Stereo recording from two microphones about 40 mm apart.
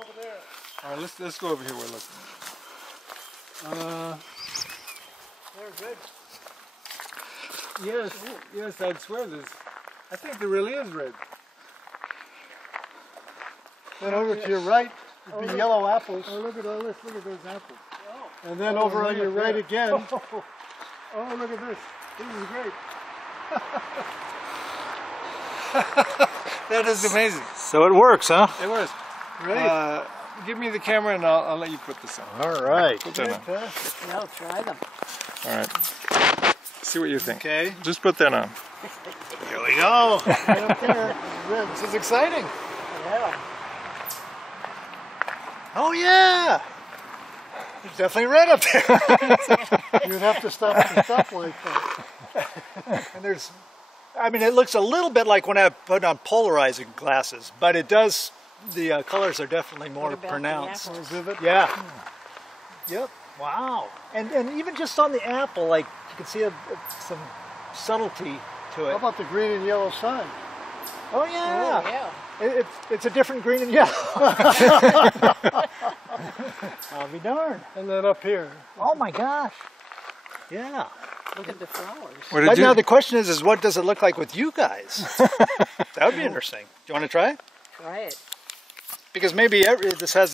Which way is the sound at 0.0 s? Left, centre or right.
Centre.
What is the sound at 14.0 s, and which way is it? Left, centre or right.
Speech, centre.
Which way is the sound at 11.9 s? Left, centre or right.
Centre.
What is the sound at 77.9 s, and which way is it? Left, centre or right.
Speech, left.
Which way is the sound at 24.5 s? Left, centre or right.
Centre.